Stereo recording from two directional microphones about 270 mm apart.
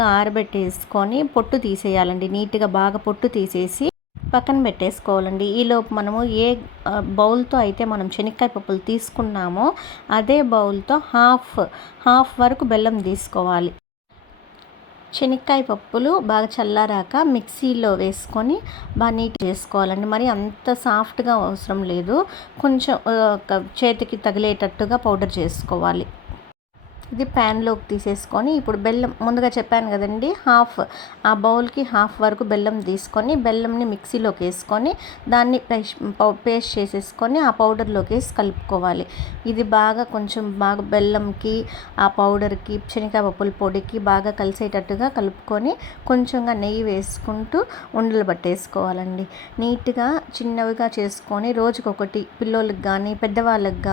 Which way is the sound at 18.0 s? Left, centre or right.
Centre.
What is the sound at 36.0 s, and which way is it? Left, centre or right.
A woman's voice, centre.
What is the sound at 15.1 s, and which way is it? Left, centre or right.
Speech, centre.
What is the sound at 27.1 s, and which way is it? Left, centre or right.
A woman's voice, centre.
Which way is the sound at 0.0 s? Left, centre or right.
Centre.